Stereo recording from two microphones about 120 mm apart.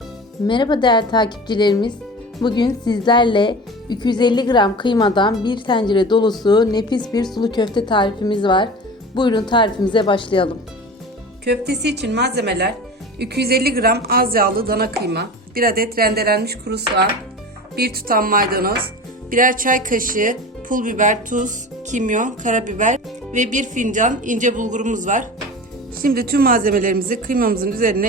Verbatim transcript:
Merhaba değerli takipçilerimiz. Bugün sizlerle iki yüz elli gram kıymadan bir tencere dolusu nefis bir sulu köfte tarifimiz var. Buyurun tarifimize başlayalım. Köftesi için malzemeler: iki yüz elli gram az yağlı dana kıyma, bir adet rendelenmiş kuru soğan, bir tutam maydanoz, birer çay kaşığı pul biber, tuz, kimyon, karabiber ve bir fincan ince bulgurumuz var. Şimdi tüm malzemelerimizi kıymamızın üzerine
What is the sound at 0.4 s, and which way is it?
Speech, 40° left (ahead or behind).